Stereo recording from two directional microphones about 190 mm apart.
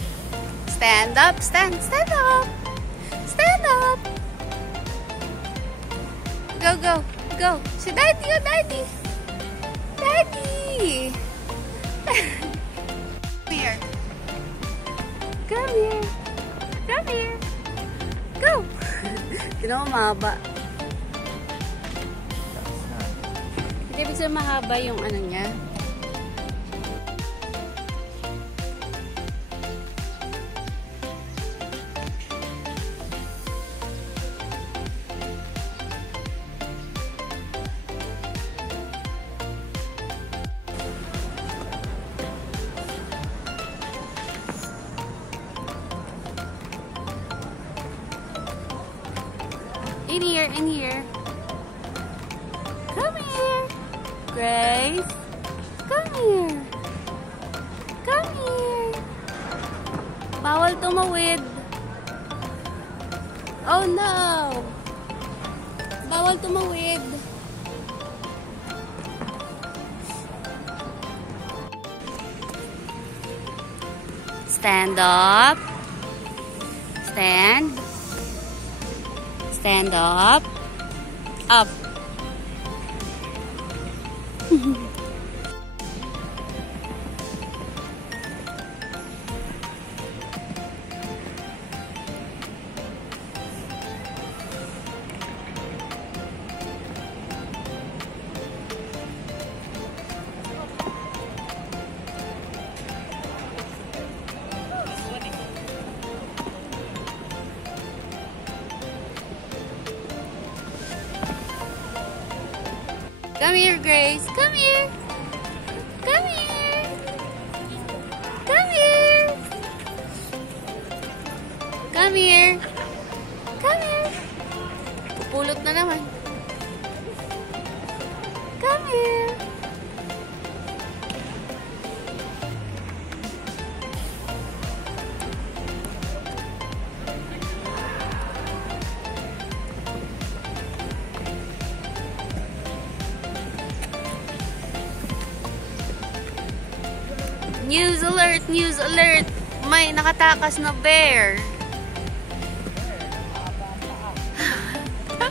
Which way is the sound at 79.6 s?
35° left (ahead or behind).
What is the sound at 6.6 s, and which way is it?
Speech, centre (ahead or behind).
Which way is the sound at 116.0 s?
25° right (ahead or behind).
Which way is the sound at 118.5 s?
25° right (ahead or behind).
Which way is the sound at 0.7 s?
Centre (ahead or behind).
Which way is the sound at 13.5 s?
10° right (ahead or behind).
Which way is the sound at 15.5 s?
5° left (ahead or behind).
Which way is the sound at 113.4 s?
20° right (ahead or behind).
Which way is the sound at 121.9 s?
25° right (ahead or behind).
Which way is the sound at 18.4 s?
10° left (ahead or behind).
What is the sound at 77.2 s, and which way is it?
Speech, 20° left (ahead or behind).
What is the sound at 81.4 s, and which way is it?
Speech, 30° left (ahead or behind).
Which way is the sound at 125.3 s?
20° right (ahead or behind).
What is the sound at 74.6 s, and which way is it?
Speech, 5° left (ahead or behind).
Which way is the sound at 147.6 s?
5° right (ahead or behind).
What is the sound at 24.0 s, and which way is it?
Speech, 20° left (ahead or behind).